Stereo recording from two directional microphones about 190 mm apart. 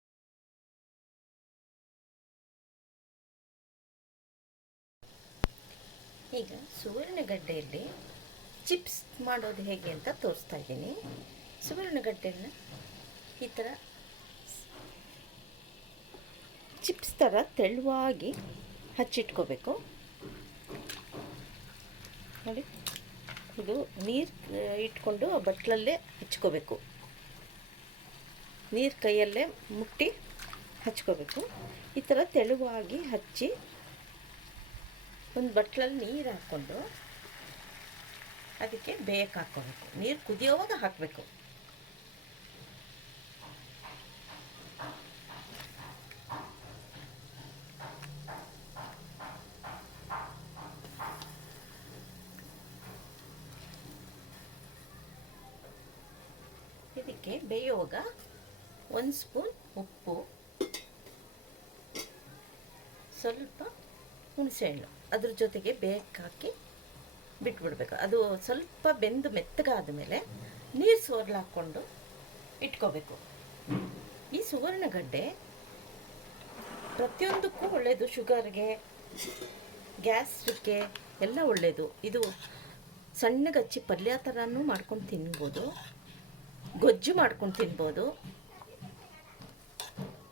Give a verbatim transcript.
ಈಗ ಸುವರ್ಣಗಡ್ಡೆಯಲ್ಲಿ ಚಿಪ್ಸ್ ಮಾಡೋದು ಹೇಗೆ ಅಂತ ತೋರಿಸ್ತಾ ಇದ್ದೀನಿ. ಸುವರ್ಣಗಡ್ಡೆನ ಈ ಥರ ಚಿಪ್ಸ್ ಥರ ತೆಳುವಾಗಿ ಹಚ್ಚಿಟ್ಕೋಬೇಕು. ನೋಡಿ, ಇದು ನೀರು ಇಟ್ಕೊಂಡು ಆ ಬಟ್ಲಲ್ಲೇ ಹಚ್ಕೋಬೇಕು. ನೀರು ಕೈಯಲ್ಲೇ ಮುಟ್ಟಿ ಹಚ್ಕೋಬೇಕು. ಈ ಥರ ತೆಳುವಾಗಿ ಹಚ್ಚಿ ಒಂದು ಬಟ್ಲಲ್ಲಿ ನೀರು ಹಾಕ್ಕೊಂಡು ಅದಕ್ಕೆ ಬೇಯಕ್ಕೆ ಹಾಕ್ಕೋಬೇಕು. ನೀರು ಕುದಿಯೋವಾಗ ಹಾಕಬೇಕು. ಇದಕ್ಕೆ ಬೇಯುವಾಗ ಒಂದು ಸ್ಪೂನ್ ಉಪ್ಪು, ಸ್ವಲ್ಪ ಹುಣಸೆಹಣ್ಣು ಅದ್ರ ಜೊತೆಗೆ ಬೇಯಕ್ಕೆ ಹಾಕಿ ಬಿಟ್ಬಿಡ್ಬೇಕು. ಅದು ಸ್ವಲ್ಪ ಬೆಂದು ಮೆತ್ತಗಾದ ಮೇಲೆ ನೀರು ಸೋರ್ಲು ಹಾಕ್ಕೊಂಡು ಇಟ್ಕೋಬೇಕು. ಈ ಸುವರ್ಣಗಡ್ಡೆ ಪ್ರತಿಯೊಂದಕ್ಕೂ ಒಳ್ಳೆಯದು. ಶುಗರ್ಗೆ, ಗ್ಯಾಸ್ಟ್ರಿಕ್ಗೆ ಎಲ್ಲ ಒಳ್ಳೆಯದು. ಇದು ಸಣ್ಣಗೆ ಹಚ್ಚಿ ಪಲ್ಯ ಥರನೂ ಮಾಡ್ಕೊಂಡು ತಿನ್ಬೋದು, ಗೊಜ್ಜು ಮಾಡ್ಕೊಂಡು ತಿನ್ಬೋದು.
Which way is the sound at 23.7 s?
30° right (ahead or behind).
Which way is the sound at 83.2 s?
55° right (ahead or behind).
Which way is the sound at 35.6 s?
50° right (ahead or behind).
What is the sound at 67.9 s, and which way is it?
Speech, 55° right (ahead or behind).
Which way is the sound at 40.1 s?
50° right (ahead or behind).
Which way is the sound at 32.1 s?
45° right (ahead or behind).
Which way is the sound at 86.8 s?
50° right (ahead or behind).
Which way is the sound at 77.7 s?
55° right (ahead or behind).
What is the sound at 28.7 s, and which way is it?
Speech, 45° right (ahead or behind).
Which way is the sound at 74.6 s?
50° right (ahead or behind).